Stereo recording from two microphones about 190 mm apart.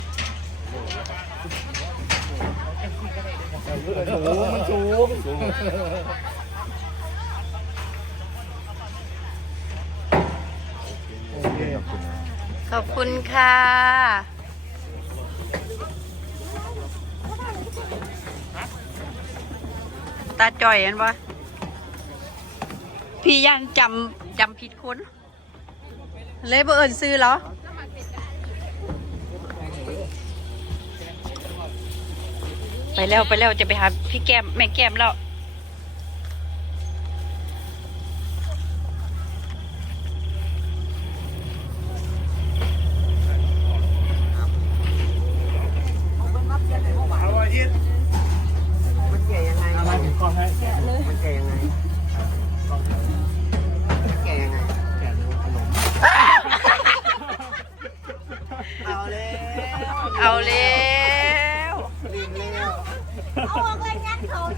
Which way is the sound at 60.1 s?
Centre (ahead or behind).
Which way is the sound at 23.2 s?
35° left (ahead or behind).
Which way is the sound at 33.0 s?
20° right (ahead or behind).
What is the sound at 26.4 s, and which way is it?
A woman's voice, 20° left (ahead or behind).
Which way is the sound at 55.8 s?
Centre (ahead or behind).